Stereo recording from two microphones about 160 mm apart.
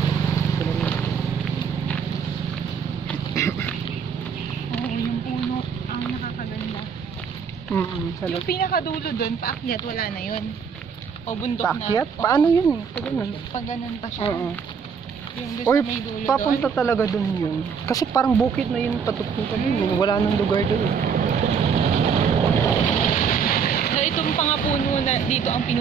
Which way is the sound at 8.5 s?
70° left (ahead or behind).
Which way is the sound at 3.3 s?
15° left (ahead or behind).